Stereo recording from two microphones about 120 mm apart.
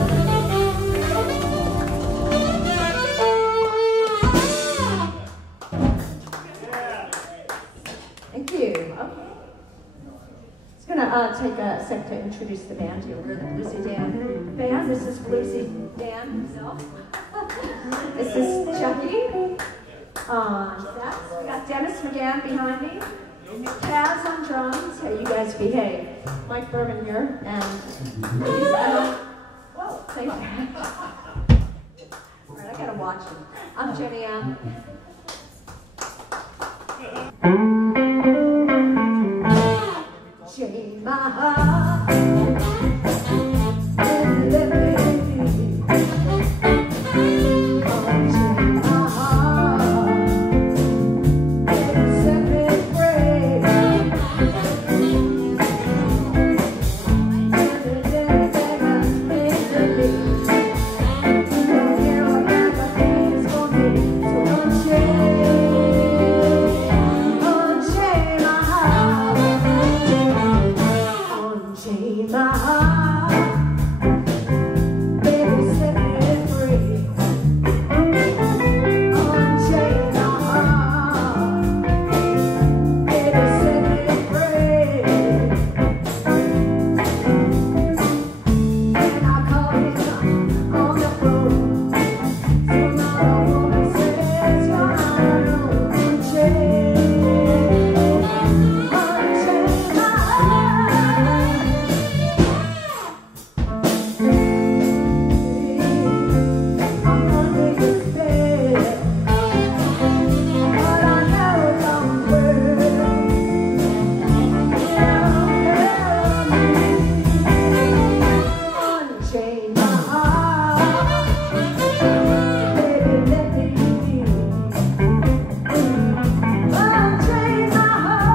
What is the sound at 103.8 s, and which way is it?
Music, 30° right (ahead or behind).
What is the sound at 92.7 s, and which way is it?
Music, 30° right (ahead or behind).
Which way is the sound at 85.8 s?
25° right (ahead or behind).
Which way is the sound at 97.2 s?
30° right (ahead or behind).